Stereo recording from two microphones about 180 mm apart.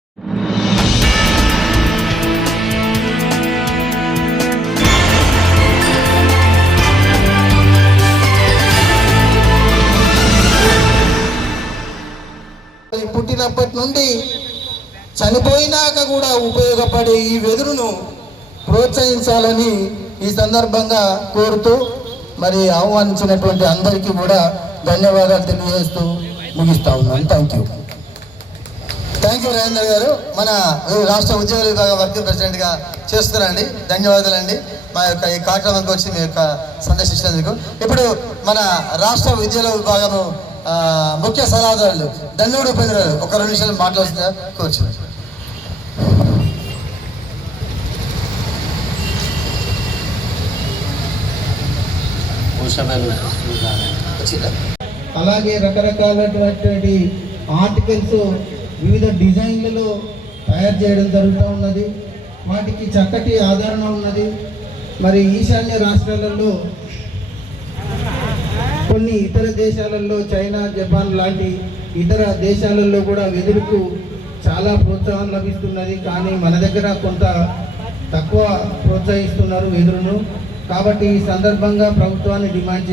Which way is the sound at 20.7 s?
20° left (ahead or behind).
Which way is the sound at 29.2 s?
35° left (ahead or behind).